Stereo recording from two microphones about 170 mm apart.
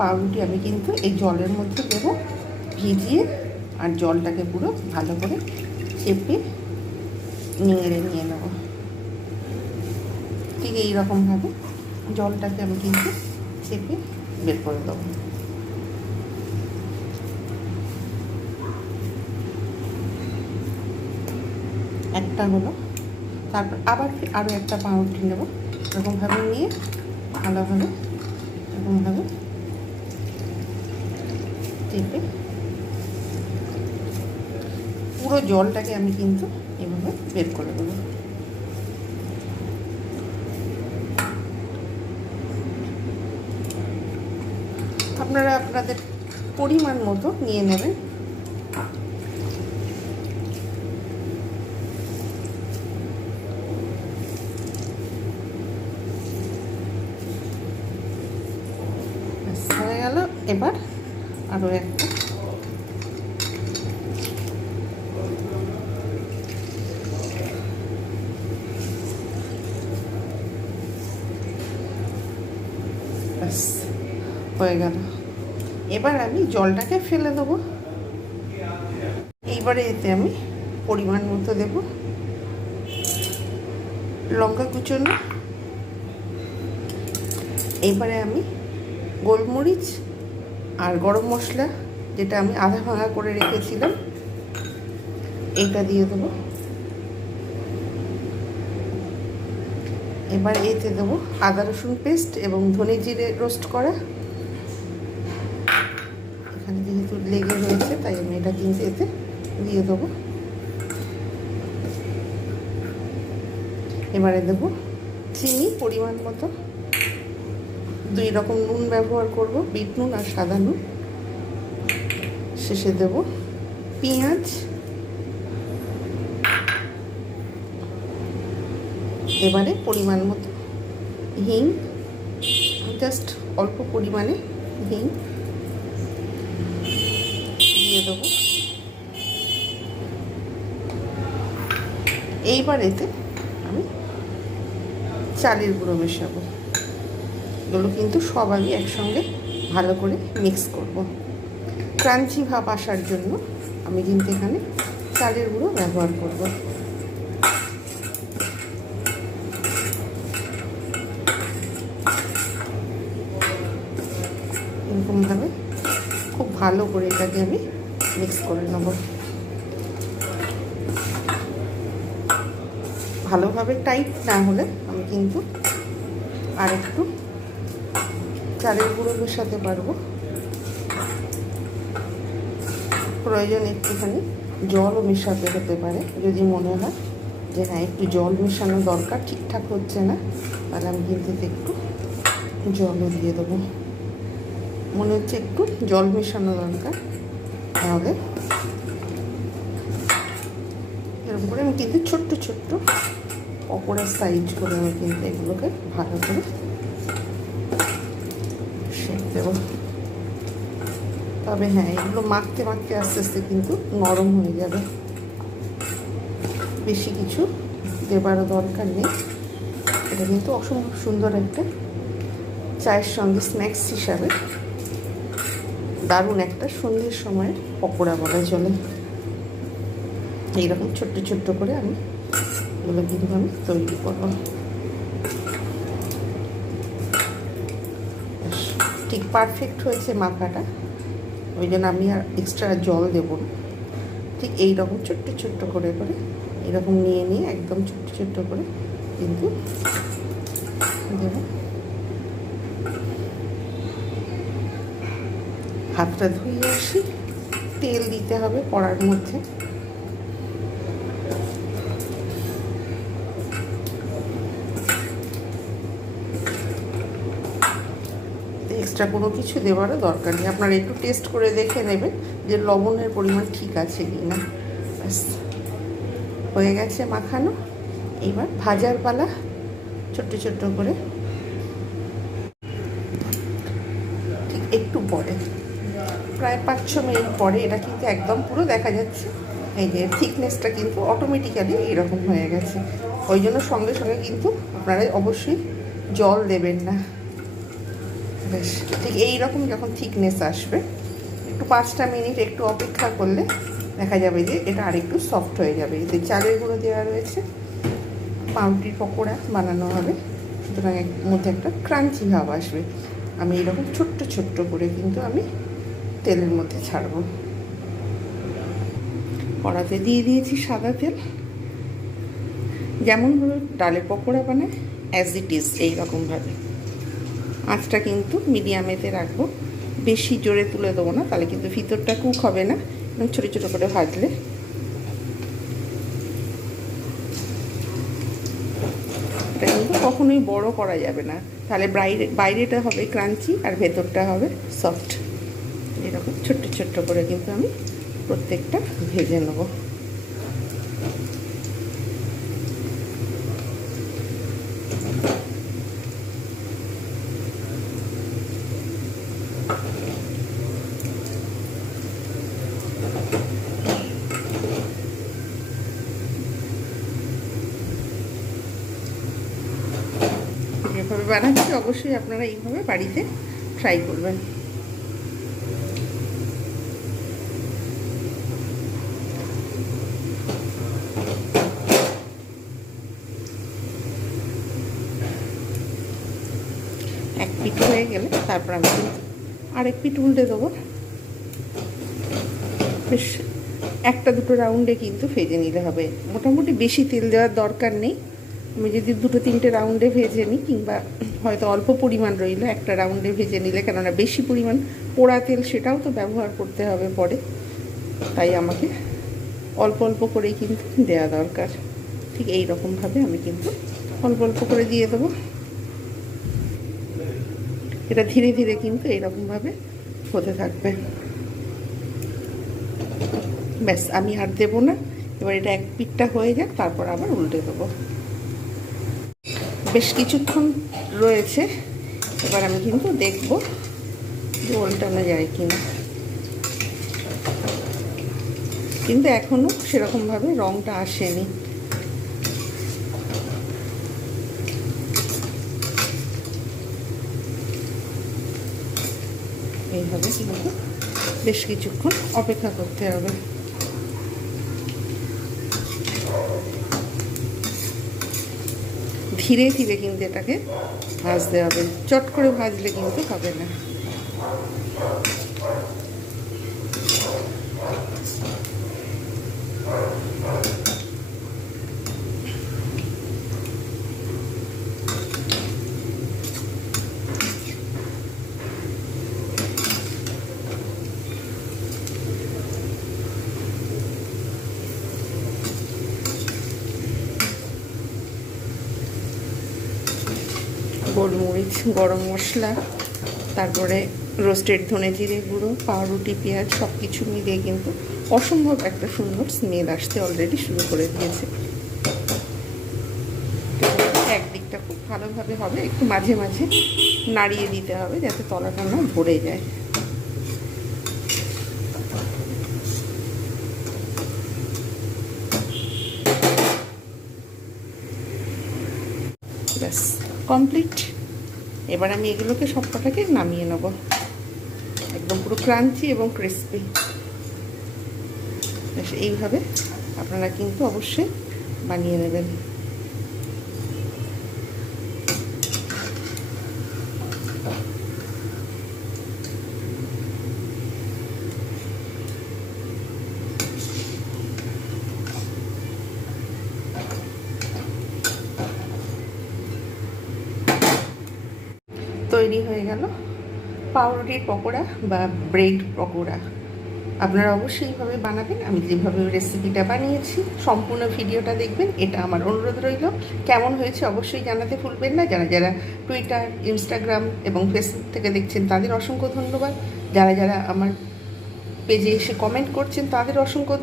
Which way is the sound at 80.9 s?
Centre (ahead or behind).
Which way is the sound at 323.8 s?
Centre (ahead or behind).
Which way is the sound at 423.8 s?
5° left (ahead or behind).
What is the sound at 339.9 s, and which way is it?
A woman's voice, 5° left (ahead or behind).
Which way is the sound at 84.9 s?
5° right (ahead or behind).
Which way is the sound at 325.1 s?
Centre (ahead or behind).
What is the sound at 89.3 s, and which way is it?
Dishes, centre (ahead or behind).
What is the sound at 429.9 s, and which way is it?
A woman's voice, centre (ahead or behind).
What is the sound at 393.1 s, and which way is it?
A woman's voice, 10° left (ahead or behind).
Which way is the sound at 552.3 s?
10° right (ahead or behind).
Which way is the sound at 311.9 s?
5° right (ahead or behind).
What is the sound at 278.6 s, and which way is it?
A woman's voice, centre (ahead or behind).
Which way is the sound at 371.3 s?
Centre (ahead or behind).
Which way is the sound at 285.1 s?
20° right (ahead or behind).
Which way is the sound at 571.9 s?
5° right (ahead or behind).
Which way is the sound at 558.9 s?
10° right (ahead or behind).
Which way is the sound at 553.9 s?
10° right (ahead or behind).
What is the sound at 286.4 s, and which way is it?
A woman's voice, 5° right (ahead or behind).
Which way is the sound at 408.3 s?
5° left (ahead or behind).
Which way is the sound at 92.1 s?
Centre (ahead or behind).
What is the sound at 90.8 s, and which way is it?
A woman's voice, 10° right (ahead or behind).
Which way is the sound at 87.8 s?
5° right (ahead or behind).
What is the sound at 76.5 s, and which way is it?
Dishes, 5° left (ahead or behind).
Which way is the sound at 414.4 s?
Centre (ahead or behind).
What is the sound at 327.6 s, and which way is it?
A woman's voice, centre (ahead or behind).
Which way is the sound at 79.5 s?
5° right (ahead or behind).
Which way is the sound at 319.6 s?
10° left (ahead or behind).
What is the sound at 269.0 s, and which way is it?
A woman's voice, 10° right (ahead or behind).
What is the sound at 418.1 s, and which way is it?
A woman's voice, 5° left (ahead or behind).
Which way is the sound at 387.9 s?
5° left (ahead or behind).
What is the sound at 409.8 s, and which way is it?
A woman's voice, 5° left (ahead or behind).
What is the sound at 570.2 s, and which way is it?
A woman's voice, 5° right (ahead or behind).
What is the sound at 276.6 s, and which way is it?
A woman's voice, 10° right (ahead or behind).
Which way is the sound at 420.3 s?
Centre (ahead or behind).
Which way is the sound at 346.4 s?
10° left (ahead or behind).